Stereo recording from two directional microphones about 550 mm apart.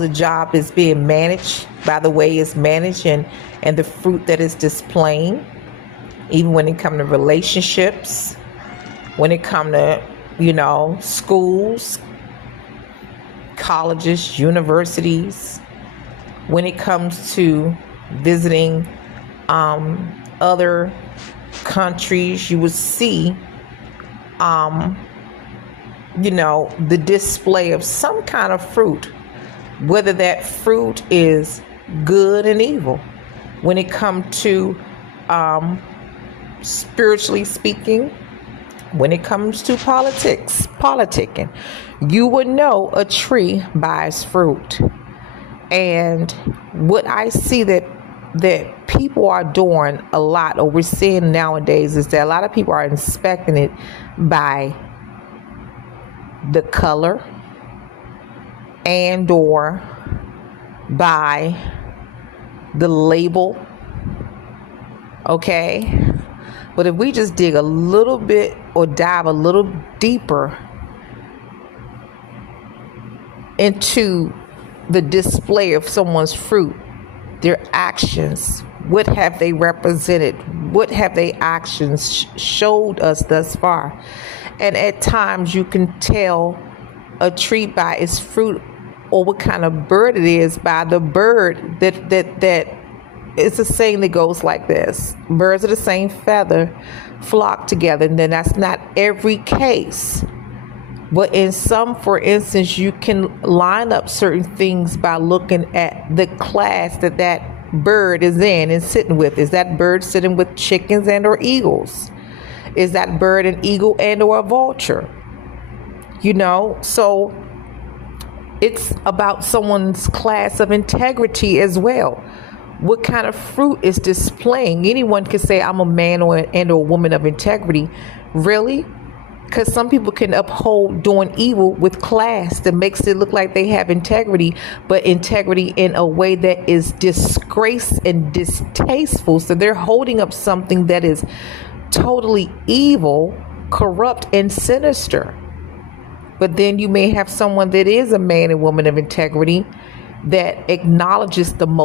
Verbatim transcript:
the job is being managed, by the way it's managed, and, and the fruit that it's displaying, even when it comes to relationships, when it comes to, you know, schools, colleges, universities, when it comes to visiting um, other countries, you would see, um, you know, the display of some kind of fruit, whether that fruit is good and evil. When it comes to um, spiritually speaking, when it comes to politics, politicking, you would know a tree by its fruit. And what I see that that people are doing a lot, or we're seeing nowadays, is that a lot of people are inspecting it by the color and or by the label. Okay, but if we just dig a little bit or dive a little deeper into the display of someone's fruit, their actions, what have they represented? What have they actions sh- showed us thus far? And at times you can tell a tree by its fruit, or what kind of bird it is by the bird. That that that it's a saying that goes like this: birds of the same feather flock together. And then that's not every case. But in some, for instance, you can line up certain things by looking at the class that that bird is in and sitting with. Is that bird sitting with chickens and or eagles? Is that bird an eagle and or a vulture? You know, so it's about someone's class of integrity as well. What kind of fruit is displaying? Anyone can say, I'm a man or and or a woman of integrity. Really? Because some people can uphold doing evil with class that makes it look like they have integrity, but integrity in a way that is disgrace and distasteful. So they're holding up something that is totally evil, corrupt, and sinister. But then you may have someone that is a man and woman of integrity that acknowledges the most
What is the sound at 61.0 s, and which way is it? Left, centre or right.
Speech, centre.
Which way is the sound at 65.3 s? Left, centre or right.
Centre.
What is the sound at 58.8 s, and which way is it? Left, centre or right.
Speech, centre.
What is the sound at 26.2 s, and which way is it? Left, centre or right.
A woman's voice, right.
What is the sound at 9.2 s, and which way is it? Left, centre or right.
Speech, right.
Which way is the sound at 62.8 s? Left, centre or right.
Centre.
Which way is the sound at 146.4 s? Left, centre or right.
Centre.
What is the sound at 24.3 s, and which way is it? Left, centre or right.
A woman's voice, right.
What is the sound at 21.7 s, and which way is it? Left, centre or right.
A woman's voice, right.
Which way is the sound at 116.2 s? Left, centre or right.
Centre.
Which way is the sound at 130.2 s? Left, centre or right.
Centre.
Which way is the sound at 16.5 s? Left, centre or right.
Right.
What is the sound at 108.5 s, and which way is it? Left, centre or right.
Speech, centre.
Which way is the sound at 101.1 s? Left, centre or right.
Centre.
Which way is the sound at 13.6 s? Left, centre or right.
Centre.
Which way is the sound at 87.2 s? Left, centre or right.
Centre.